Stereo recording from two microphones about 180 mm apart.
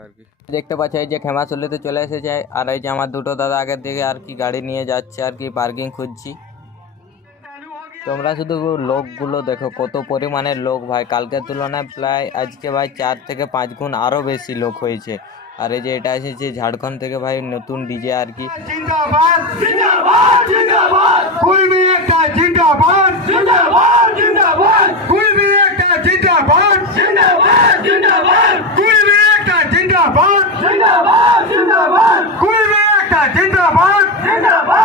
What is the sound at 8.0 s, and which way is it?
A man's voice, 25° left (ahead or behind).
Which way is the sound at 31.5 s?
20° right (ahead or behind).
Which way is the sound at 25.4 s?
70° right (ahead or behind).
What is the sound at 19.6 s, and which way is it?
Battle cry, 40° right (ahead or behind).